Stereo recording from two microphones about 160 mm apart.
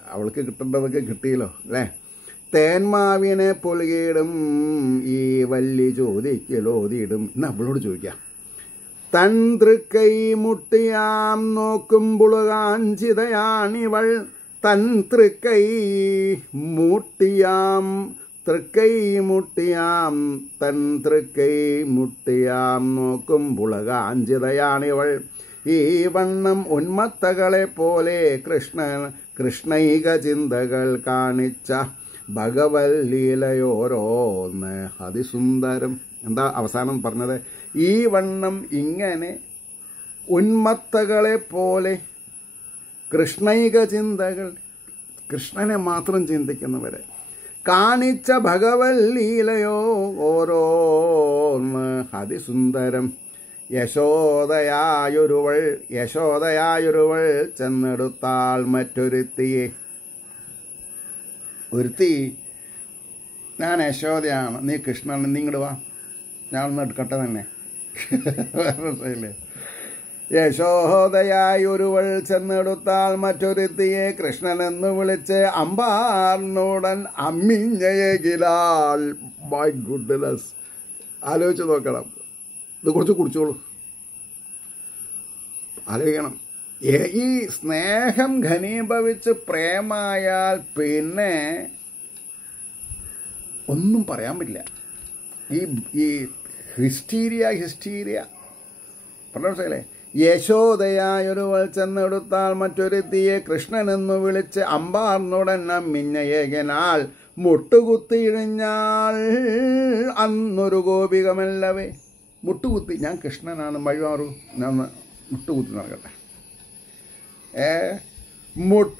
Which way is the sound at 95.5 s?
10° left (ahead or behind).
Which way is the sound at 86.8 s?
5° left (ahead or behind).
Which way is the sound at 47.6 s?
15° left (ahead or behind).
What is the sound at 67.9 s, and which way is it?
Speech, 10° left (ahead or behind).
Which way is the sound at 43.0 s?
15° left (ahead or behind).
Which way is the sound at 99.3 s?
10° left (ahead or behind).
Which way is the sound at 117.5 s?
10° left (ahead or behind).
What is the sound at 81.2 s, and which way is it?
A man's voice, centre (ahead or behind).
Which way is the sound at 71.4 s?
15° left (ahead or behind).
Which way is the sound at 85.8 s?
5° left (ahead or behind).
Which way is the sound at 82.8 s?
10° left (ahead or behind).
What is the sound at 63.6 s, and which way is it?
Speech, 5° left (ahead or behind).